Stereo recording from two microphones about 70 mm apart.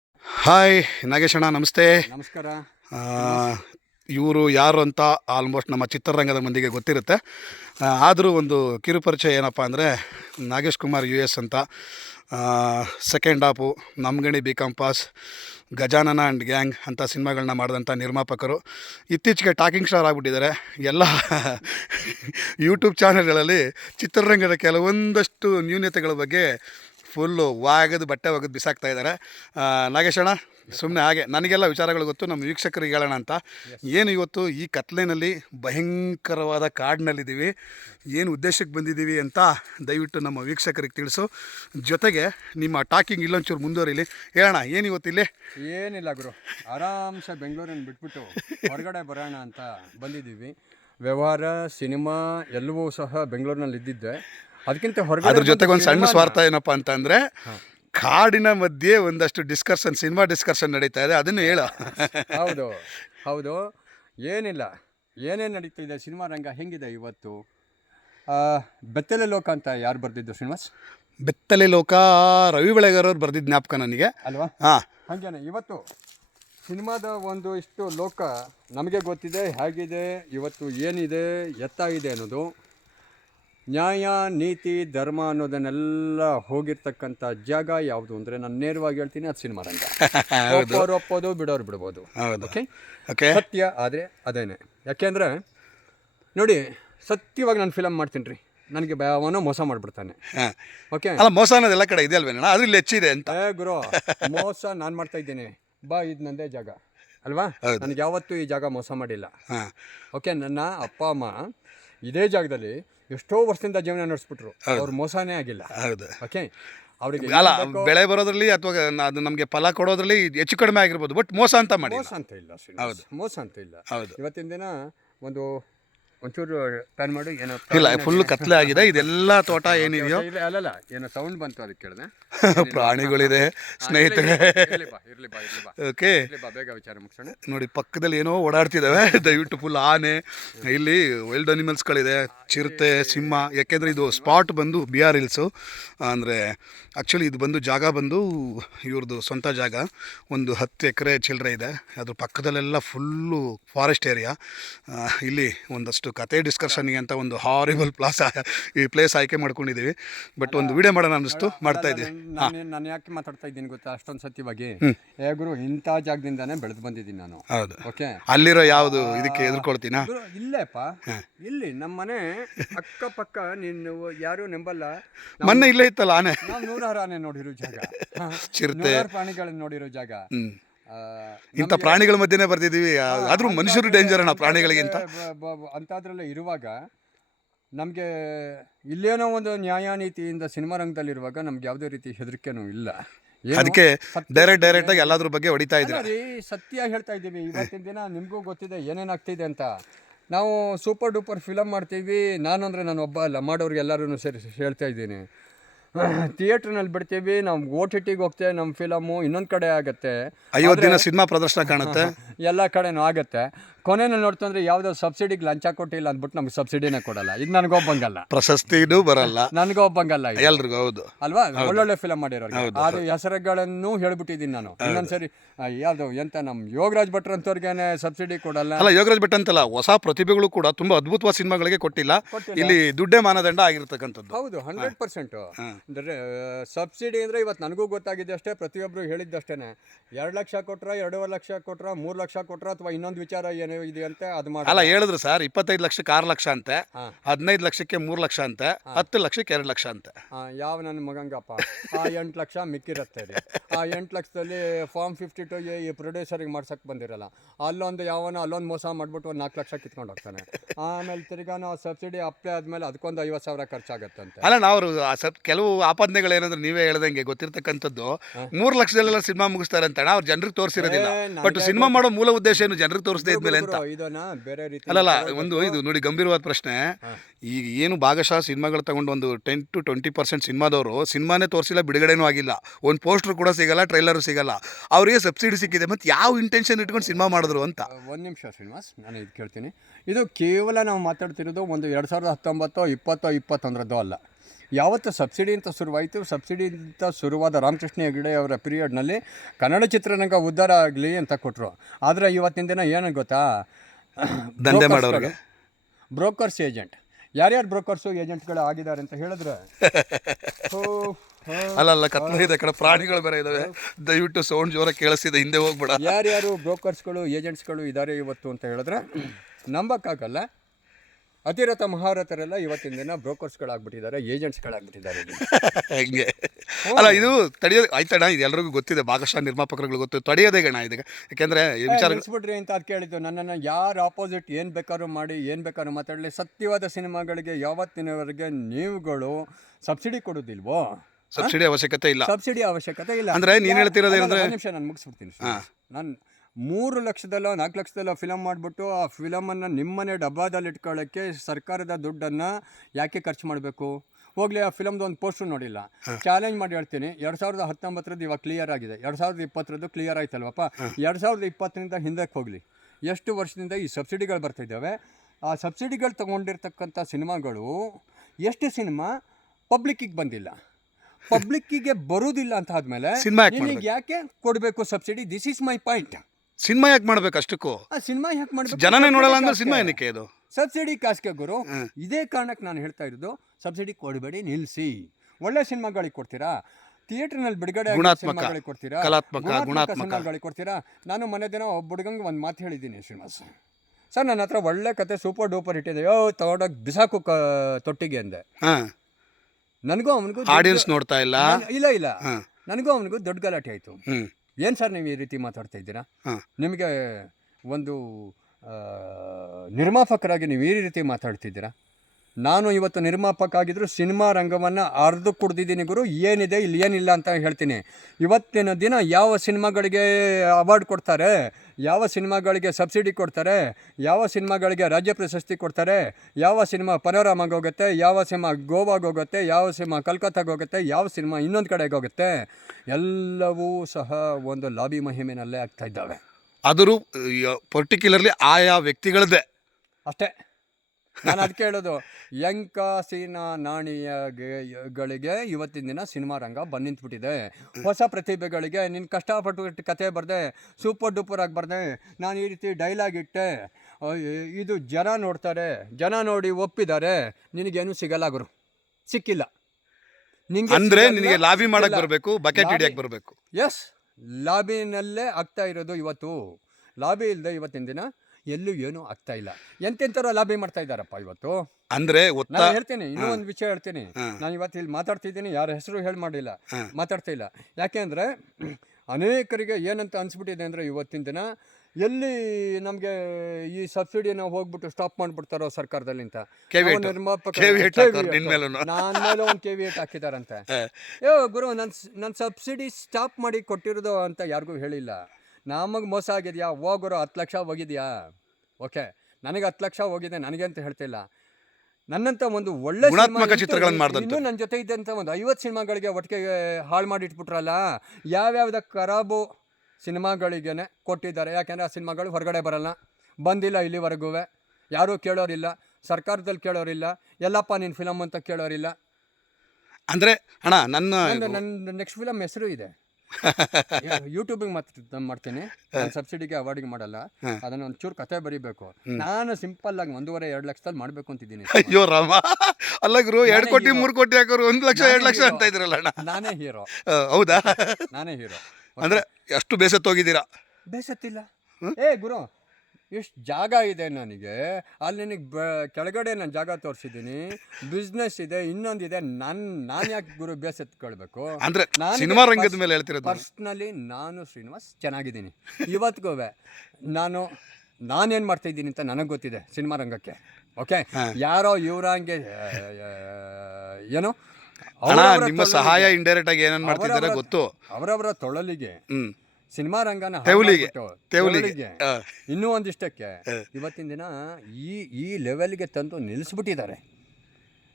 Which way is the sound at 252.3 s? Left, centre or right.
Right.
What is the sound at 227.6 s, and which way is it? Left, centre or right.
Speech, right.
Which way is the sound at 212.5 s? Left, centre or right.
Right.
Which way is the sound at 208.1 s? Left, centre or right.
Centre.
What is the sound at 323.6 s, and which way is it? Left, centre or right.
Speech, right.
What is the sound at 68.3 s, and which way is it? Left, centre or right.
Speech, right.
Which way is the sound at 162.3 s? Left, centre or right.
Right.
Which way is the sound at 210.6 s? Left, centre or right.
Right.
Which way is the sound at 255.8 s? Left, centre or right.
Right.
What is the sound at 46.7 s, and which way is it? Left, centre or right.
A man's voice, right.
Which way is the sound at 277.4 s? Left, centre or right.
Centre.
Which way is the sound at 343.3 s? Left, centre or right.
Right.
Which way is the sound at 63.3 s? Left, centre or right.
Right.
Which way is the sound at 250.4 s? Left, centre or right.
Right.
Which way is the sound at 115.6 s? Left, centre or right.
Centre.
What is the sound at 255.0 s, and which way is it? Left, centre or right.
Speech, right.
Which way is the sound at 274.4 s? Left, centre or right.
Right.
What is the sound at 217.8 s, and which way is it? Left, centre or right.
Speech, right.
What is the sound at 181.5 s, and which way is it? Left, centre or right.
A man's voice, right.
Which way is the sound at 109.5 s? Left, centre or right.
Centre.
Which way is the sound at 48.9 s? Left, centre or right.
Right.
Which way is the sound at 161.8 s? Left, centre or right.
Centre.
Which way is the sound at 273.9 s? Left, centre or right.
Right.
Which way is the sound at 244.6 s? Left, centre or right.
Right.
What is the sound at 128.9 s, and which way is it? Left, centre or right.
Speech, centre.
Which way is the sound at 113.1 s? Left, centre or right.
Right.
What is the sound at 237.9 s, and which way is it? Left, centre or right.
Speech, right.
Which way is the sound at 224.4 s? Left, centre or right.
Right.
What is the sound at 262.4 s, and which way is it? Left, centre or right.
Speech, right.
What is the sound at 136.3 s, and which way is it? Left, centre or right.
A man's voice, right.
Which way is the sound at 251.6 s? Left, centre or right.
Right.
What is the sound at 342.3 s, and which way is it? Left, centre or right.
A man's voice, right.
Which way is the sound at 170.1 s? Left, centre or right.
Right.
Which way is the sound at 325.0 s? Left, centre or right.
Centre.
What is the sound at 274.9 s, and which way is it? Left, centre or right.
A man's voice, right.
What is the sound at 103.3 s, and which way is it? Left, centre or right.
Speech, right.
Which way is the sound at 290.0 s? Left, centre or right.
Right.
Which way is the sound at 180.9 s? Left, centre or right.
Centre.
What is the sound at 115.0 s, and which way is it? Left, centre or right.
Speech, right.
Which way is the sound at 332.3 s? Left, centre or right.
Right.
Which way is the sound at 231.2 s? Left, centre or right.
Right.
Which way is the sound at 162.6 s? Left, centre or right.
Right.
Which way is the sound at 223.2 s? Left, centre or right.
Right.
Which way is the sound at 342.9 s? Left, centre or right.
Right.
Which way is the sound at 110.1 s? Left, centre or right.
Right.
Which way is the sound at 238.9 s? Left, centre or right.
Right.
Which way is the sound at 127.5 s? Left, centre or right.
Centre.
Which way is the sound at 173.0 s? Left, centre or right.
Centre.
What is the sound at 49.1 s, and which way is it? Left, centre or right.
A man's voice, right.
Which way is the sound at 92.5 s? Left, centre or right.
Right.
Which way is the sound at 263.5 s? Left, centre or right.
Centre.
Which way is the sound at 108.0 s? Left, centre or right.
Right.